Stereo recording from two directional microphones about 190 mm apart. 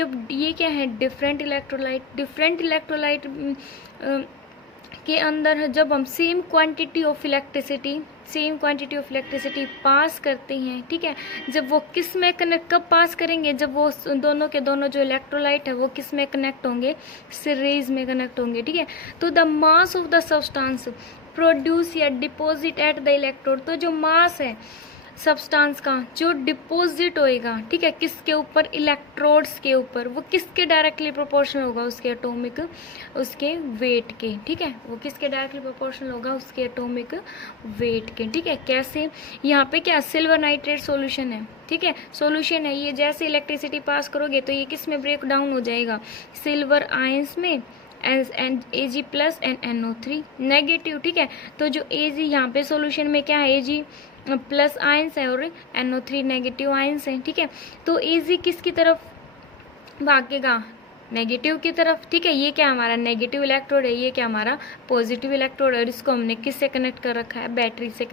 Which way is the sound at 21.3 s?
65° left (ahead or behind).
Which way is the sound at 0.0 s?
55° left (ahead or behind).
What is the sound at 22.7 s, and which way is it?
A woman's voice, 60° left (ahead or behind).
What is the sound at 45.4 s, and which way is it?
A woman's voice, 60° left (ahead or behind).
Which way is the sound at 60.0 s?
55° left (ahead or behind).